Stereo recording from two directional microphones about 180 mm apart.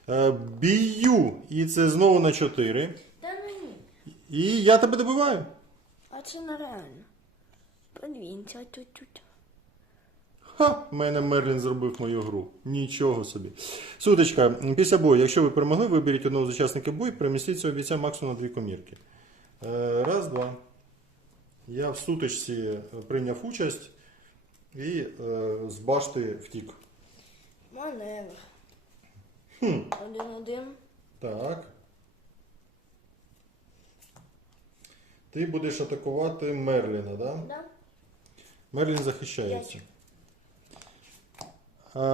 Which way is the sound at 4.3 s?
30° right (ahead or behind).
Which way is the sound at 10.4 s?
30° right (ahead or behind).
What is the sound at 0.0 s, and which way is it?
Speech, 40° right (ahead or behind).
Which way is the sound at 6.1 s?
35° left (ahead or behind).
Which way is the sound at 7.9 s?
10° left (ahead or behind).